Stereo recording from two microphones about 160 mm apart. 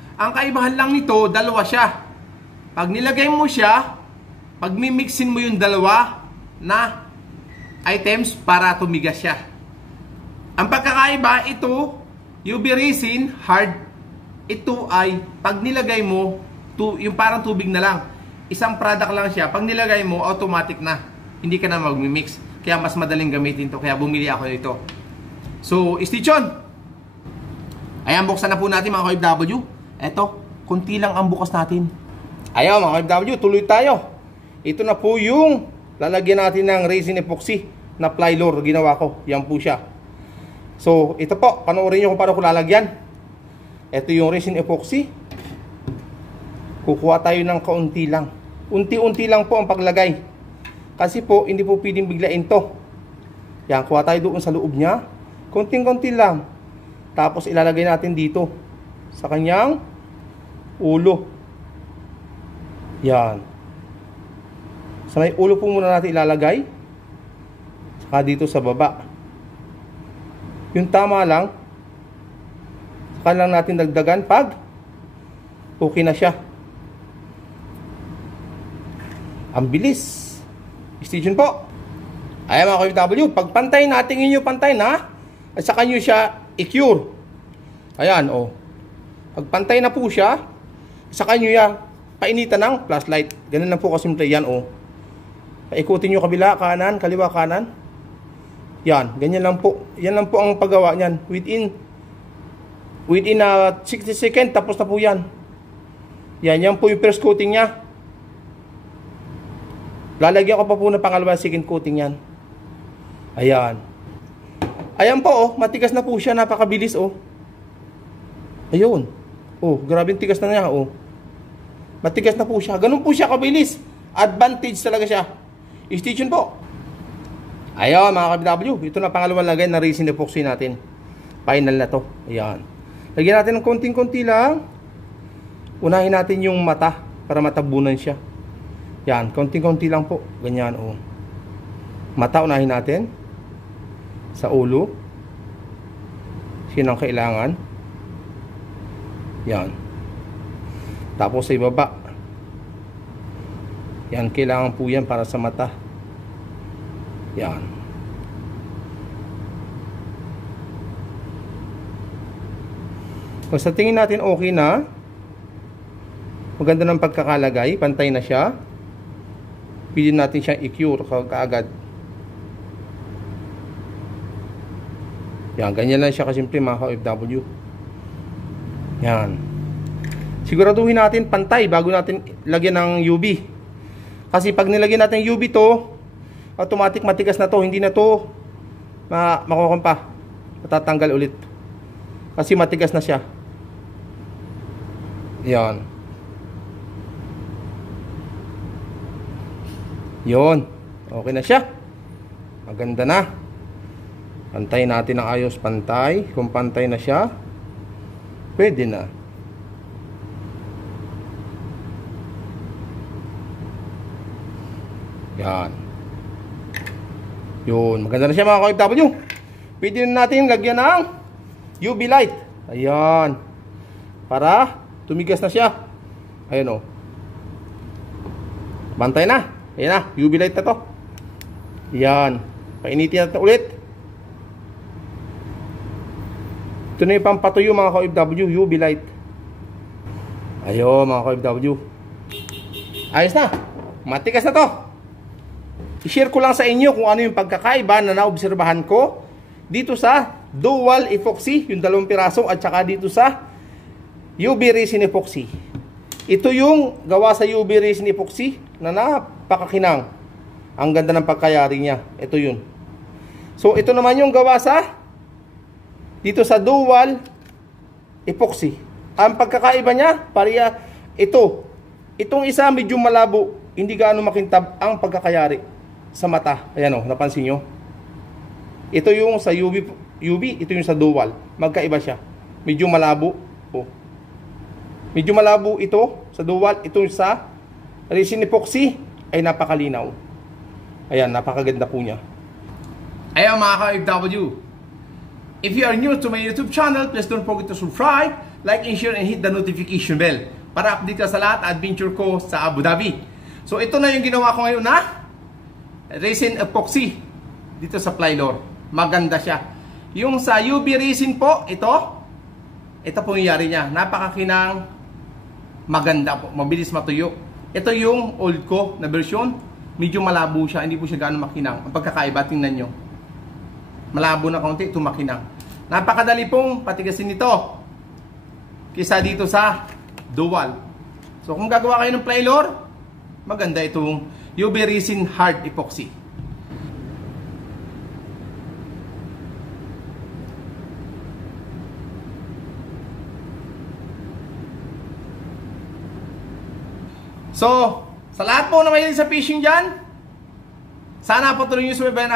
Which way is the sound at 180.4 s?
5° left (ahead or behind).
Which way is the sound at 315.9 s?
10° right (ahead or behind).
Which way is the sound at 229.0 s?
10° right (ahead or behind).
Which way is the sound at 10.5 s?
Centre (ahead or behind).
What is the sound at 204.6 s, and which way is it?
Speech, centre (ahead or behind).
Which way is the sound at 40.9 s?
Centre (ahead or behind).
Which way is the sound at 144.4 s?
Centre (ahead or behind).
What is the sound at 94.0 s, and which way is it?
A man's voice, centre (ahead or behind).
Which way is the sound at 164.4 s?
5° right (ahead or behind).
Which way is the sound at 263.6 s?
5° right (ahead or behind).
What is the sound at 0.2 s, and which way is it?
A man's voice, centre (ahead or behind).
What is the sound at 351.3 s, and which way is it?
A woman's voice, 5° right (ahead or behind).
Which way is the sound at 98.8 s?
5° right (ahead or behind).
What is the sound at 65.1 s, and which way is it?
A man's voice, 5° right (ahead or behind).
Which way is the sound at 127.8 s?
Centre (ahead or behind).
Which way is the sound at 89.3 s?
5° left (ahead or behind).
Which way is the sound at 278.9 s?
5° right (ahead or behind).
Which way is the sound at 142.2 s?
Centre (ahead or behind).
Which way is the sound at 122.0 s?
Centre (ahead or behind).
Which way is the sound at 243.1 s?
20° right (ahead or behind).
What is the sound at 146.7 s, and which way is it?
Speech, centre (ahead or behind).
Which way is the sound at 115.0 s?
Centre (ahead or behind).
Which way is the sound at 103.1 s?
5° right (ahead or behind).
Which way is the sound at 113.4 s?
5° right (ahead or behind).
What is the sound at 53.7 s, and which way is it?
A man's voice, centre (ahead or behind).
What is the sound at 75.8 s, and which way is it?
Speech, 5° right (ahead or behind).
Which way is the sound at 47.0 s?
Centre (ahead or behind).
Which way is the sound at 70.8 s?
5° right (ahead or behind).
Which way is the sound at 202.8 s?
5° right (ahead or behind).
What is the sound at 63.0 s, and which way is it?
A man's voice, 5° right (ahead or behind).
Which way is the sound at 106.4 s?
5° right (ahead or behind).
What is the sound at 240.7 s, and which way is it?
A man's voice, 15° right (ahead or behind).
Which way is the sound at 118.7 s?
5° left (ahead or behind).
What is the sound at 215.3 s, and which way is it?
Speech, 10° right (ahead or behind).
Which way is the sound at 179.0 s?
5° left (ahead or behind).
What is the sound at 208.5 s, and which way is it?
Speech, 5° right (ahead or behind).